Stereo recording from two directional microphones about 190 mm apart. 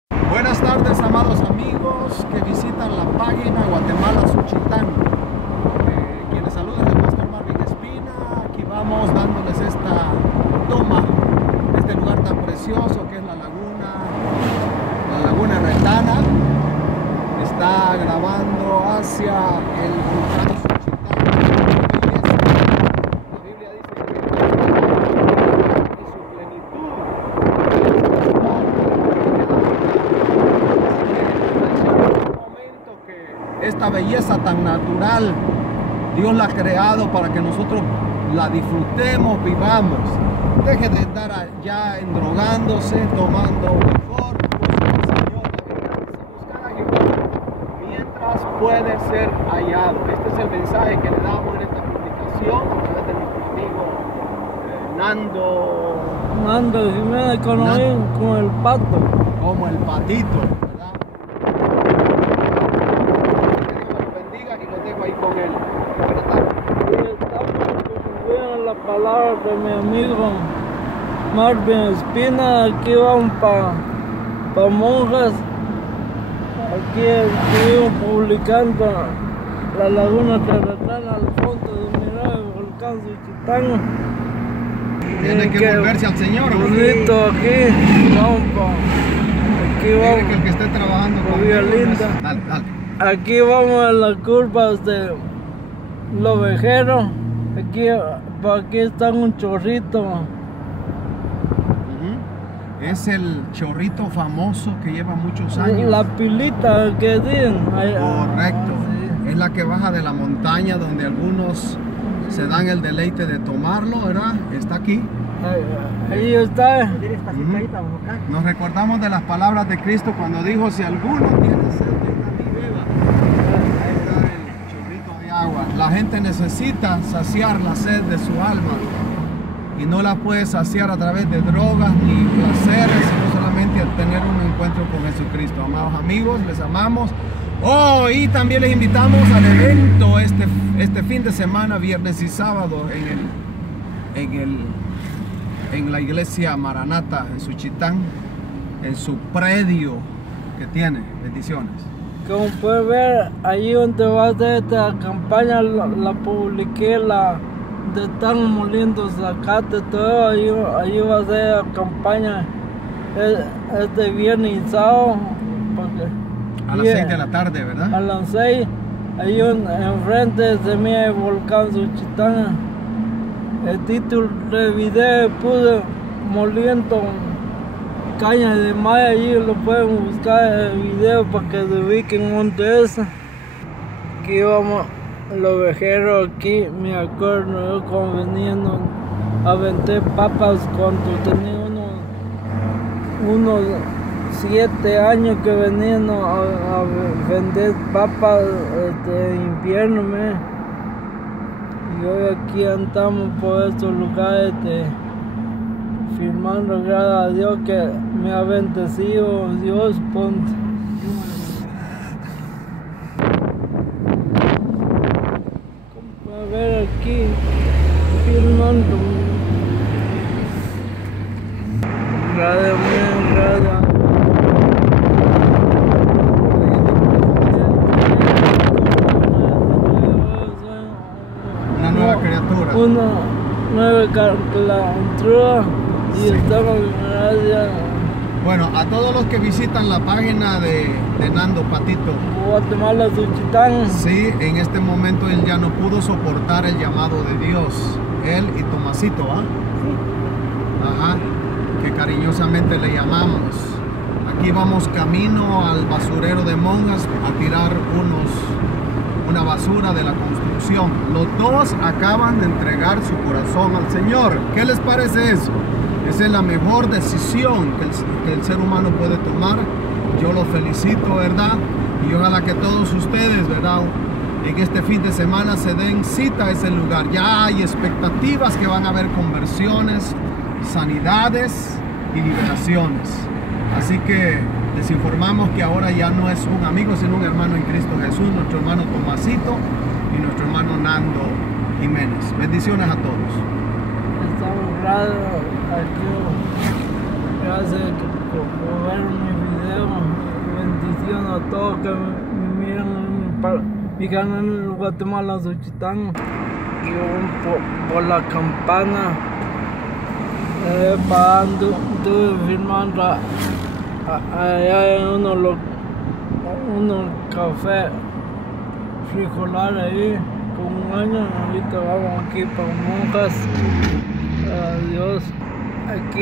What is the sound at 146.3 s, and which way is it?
A man's voice, 65° right (ahead or behind).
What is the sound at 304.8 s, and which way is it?
Speech, 10° right (ahead or behind).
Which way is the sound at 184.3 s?
15° right (ahead or behind).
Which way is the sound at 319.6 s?
30° right (ahead or behind).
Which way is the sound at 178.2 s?
25° right (ahead or behind).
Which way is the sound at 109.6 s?
60° right (ahead or behind).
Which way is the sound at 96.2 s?
25° right (ahead or behind).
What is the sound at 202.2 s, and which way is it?
Speech, 25° right (ahead or behind).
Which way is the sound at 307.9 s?
10° right (ahead or behind).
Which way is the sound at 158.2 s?
25° right (ahead or behind).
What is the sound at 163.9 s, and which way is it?
Speech, 25° right (ahead or behind).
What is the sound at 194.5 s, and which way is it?
Speech, 25° right (ahead or behind).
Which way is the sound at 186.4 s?
25° right (ahead or behind).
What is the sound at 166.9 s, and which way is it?
Speech, 65° right (ahead or behind).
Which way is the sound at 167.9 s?
30° right (ahead or behind).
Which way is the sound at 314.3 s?
40° right (ahead or behind).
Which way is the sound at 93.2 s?
25° right (ahead or behind).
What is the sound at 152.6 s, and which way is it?
Speech, 25° right (ahead or behind).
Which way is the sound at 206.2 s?
30° right (ahead or behind).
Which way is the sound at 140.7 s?
50° right (ahead or behind).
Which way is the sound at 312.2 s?
30° right (ahead or behind).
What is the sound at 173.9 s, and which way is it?
Speech, 25° right (ahead or behind).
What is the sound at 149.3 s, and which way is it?
A man's voice, 65° right (ahead or behind).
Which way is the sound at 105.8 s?
25° right (ahead or behind).